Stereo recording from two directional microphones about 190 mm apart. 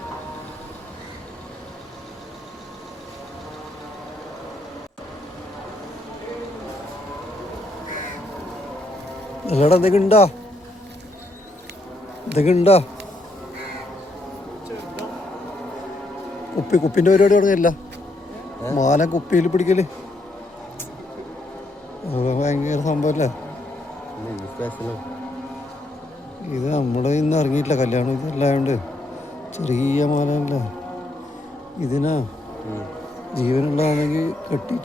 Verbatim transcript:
അല്ലടാ എന്തെങ്കിലും ഉണ്ടോ? എന്തെങ്കിലും ഉണ്ടോ? കുപ്പി കുപ്പിൻ്റെ പരിപാടി തുടങ്ങിയില്ല. മാല കുപ്പിയിൽ പിടിക്കല് ഭയങ്കര സംഭവല്ലേ. ഇത് നമ്മുടെ ഇന്ന് ഇറങ്ങിയിട്ടില്ല, കല്യാണം ഇതല്ലായോണ്ട് ചെറിയ മാലല്ല. ഇതിനാ ജീവനുള്ളതാണെങ്കിൽ കെട്ടി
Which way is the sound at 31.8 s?
35° left (ahead or behind).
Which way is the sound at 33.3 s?
30° left (ahead or behind).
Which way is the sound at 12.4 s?
35° left (ahead or behind).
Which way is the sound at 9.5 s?
35° left (ahead or behind).